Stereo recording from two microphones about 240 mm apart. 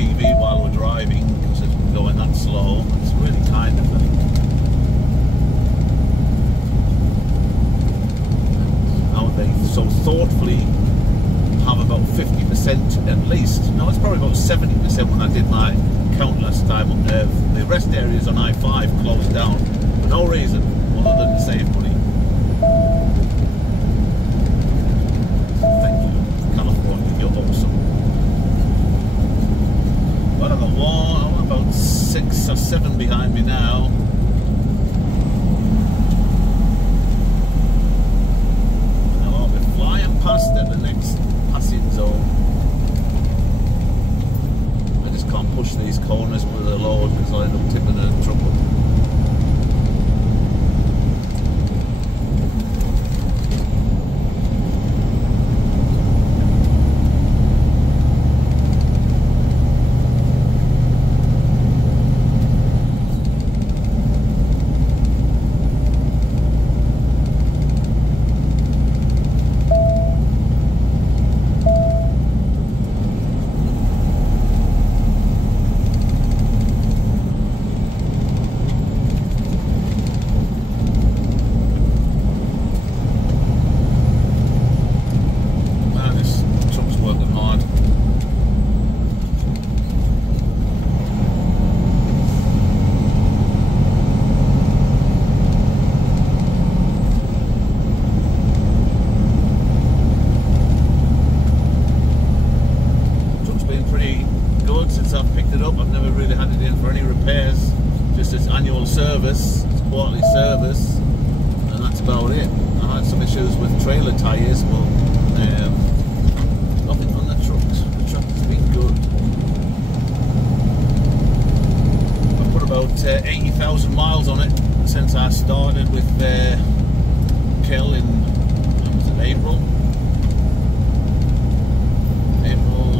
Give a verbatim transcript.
T V while we're driving because it's going that slow. It's really kind of thing. How they so thoughtfully have about fifty percent at least. No, it's probably about seventy percent when I did my count last time up there. The rest areas on I five closed down for no reason other than to save money. Thank you, California, you're awesome. I don't know what, I'm about six or seven behind me now. And I'll be flying past at the next passing zone. I just can't push these corners with the load because I'll end up tipping the truck up. Service, it's quarterly service, and that's about it. I had some issues with trailer tyres, but um, nothing on the trucks. The truck has been good. I put about uh, eighty thousand miles on it since I started with uh, Kel in, was it April?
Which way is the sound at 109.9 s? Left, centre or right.
Left.